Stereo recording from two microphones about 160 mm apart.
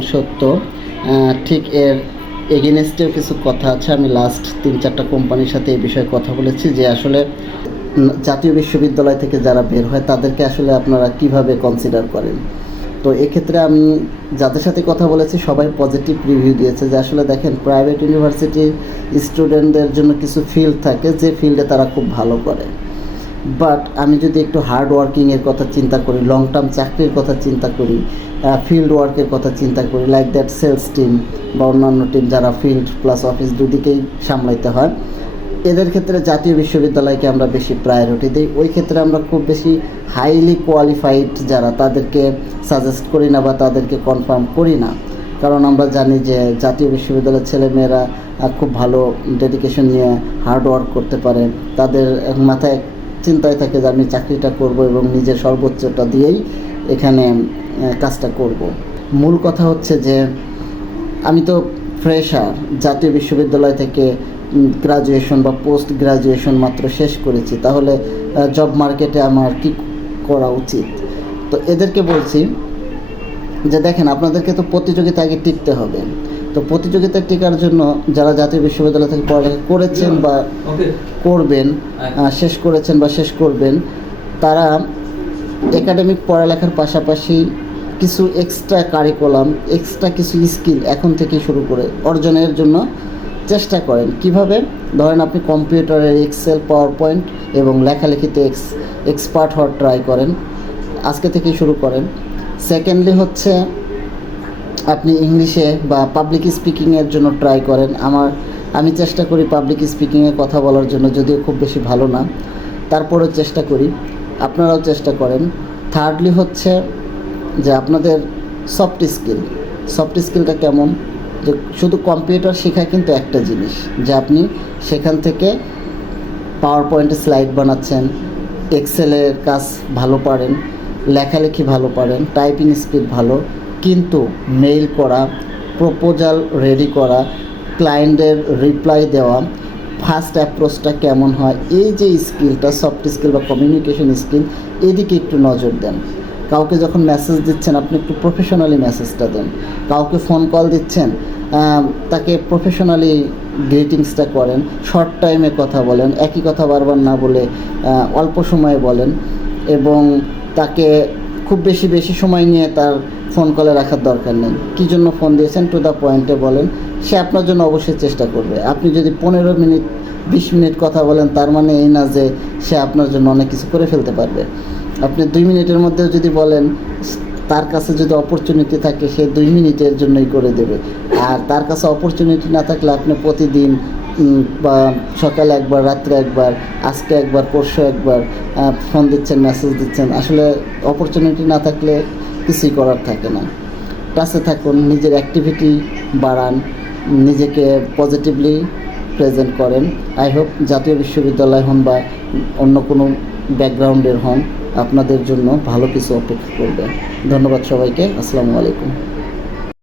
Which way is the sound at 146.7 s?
15° right (ahead or behind).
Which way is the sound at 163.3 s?
15° right (ahead or behind).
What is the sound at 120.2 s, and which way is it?
Speech, 15° right (ahead or behind).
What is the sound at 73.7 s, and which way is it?
A woman's voice, 15° right (ahead or behind).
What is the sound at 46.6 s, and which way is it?
Speech, 15° right (ahead or behind).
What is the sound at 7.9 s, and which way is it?
Speech, 20° right (ahead or behind).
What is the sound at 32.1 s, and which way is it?
Speech, 15° right (ahead or behind).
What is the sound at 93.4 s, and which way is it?
Speech, 15° right (ahead or behind).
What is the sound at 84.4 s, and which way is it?
A woman's voice, 15° right (ahead or behind).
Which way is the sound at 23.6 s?
15° right (ahead or behind).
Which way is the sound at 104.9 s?
15° right (ahead or behind).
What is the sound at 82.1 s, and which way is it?
A woman's voice, 15° right (ahead or behind).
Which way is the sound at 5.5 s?
25° right (ahead or behind).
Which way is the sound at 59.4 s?
15° right (ahead or behind).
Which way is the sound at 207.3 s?
15° right (ahead or behind).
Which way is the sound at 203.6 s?
10° right (ahead or behind).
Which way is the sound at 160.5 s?
15° right (ahead or behind).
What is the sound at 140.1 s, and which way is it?
Speech, 15° right (ahead or behind).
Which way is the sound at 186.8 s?
15° right (ahead or behind).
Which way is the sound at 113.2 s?
15° right (ahead or behind).